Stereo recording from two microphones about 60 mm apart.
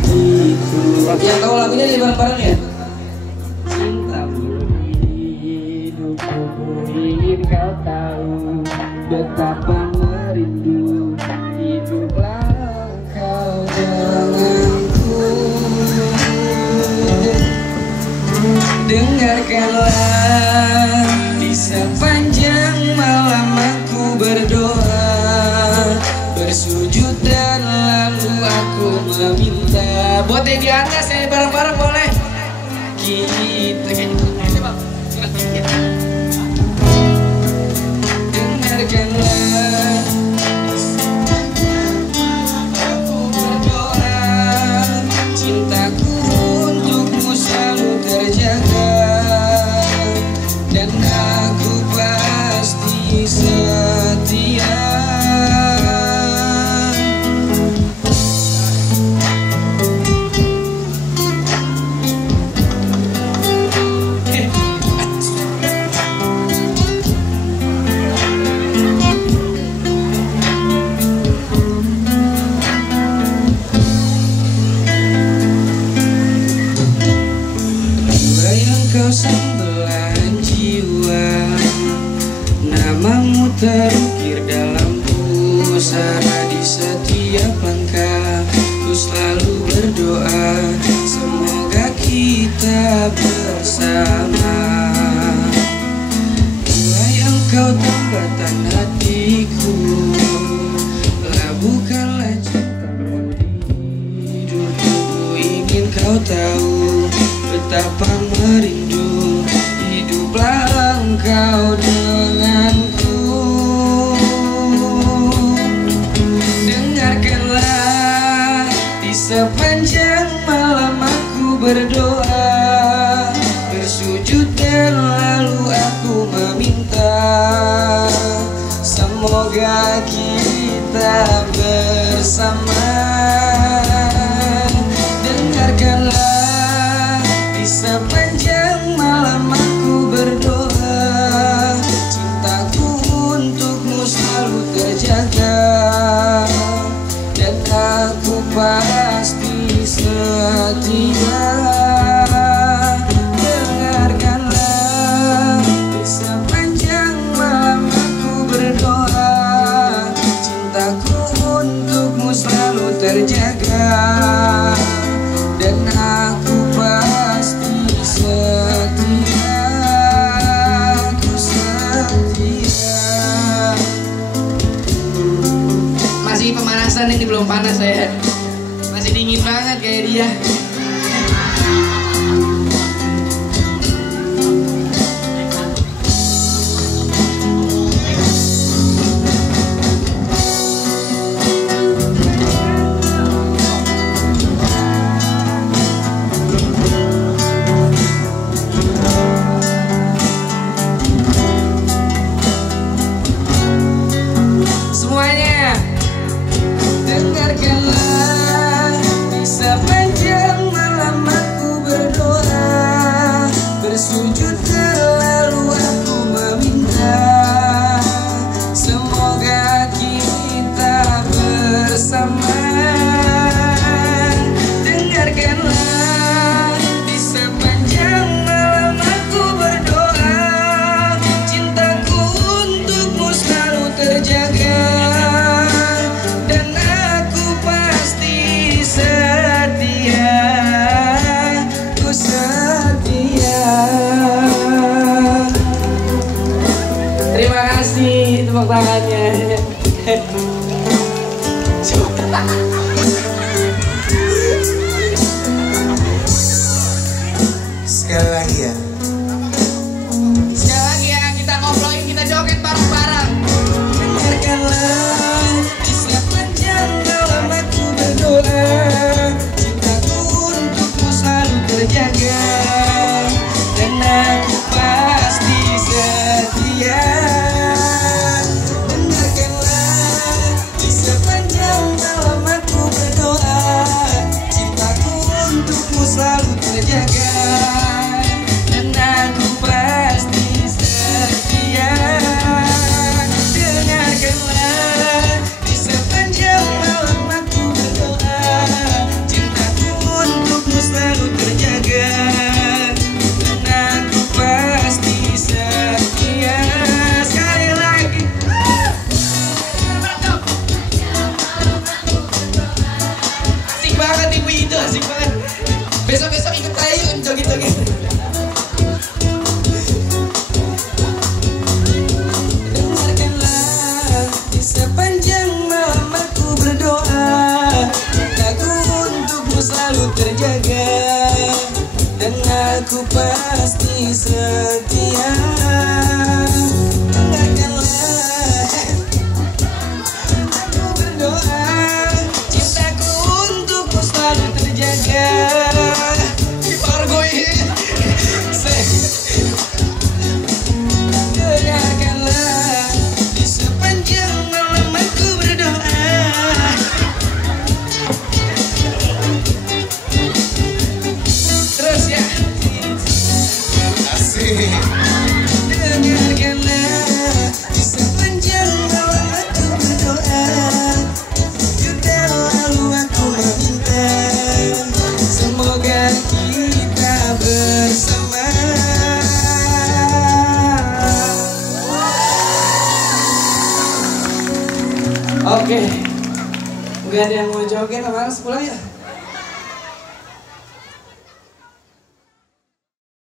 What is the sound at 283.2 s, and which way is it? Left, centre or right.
Music, left.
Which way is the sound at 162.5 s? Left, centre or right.
Left.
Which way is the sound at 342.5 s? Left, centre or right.
Left.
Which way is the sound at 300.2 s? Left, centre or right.
Left.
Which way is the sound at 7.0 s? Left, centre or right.
Left.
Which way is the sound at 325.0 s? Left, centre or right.
Left.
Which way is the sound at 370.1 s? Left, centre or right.
Left.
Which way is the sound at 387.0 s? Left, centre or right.
Left.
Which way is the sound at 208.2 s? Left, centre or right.
Left.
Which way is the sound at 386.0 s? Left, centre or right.
Right.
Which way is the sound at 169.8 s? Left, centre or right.
Left.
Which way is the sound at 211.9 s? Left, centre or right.
Left.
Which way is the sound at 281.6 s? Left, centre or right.
Left.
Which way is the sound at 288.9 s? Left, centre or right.
Left.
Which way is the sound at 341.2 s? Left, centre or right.
Left.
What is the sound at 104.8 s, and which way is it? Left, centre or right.
Music, left.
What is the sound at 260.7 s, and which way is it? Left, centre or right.
Music, left.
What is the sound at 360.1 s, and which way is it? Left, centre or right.
Music, left.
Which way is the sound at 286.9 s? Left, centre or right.
Left.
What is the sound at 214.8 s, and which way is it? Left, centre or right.
Music, left.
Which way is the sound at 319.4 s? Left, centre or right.
Left.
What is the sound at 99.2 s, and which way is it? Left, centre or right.
Music, left.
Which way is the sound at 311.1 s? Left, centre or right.
Left.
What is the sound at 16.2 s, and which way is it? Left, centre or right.
Music, centre.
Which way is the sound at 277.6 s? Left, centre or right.
Left.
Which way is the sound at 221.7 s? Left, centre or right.
Left.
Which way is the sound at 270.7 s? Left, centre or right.
Left.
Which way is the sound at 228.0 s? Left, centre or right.
Left.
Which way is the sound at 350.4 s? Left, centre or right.
Left.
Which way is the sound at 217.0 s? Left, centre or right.
Left.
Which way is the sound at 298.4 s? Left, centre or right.
Left.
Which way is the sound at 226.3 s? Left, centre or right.
Left.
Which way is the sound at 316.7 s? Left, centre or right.
Left.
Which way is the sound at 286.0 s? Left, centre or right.
Left.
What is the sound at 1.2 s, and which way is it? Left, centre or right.
A man's voice, left.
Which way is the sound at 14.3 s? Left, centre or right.
Right.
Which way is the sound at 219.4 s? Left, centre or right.
Left.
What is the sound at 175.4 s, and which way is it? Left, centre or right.
Music, left.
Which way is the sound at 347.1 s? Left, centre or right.
Left.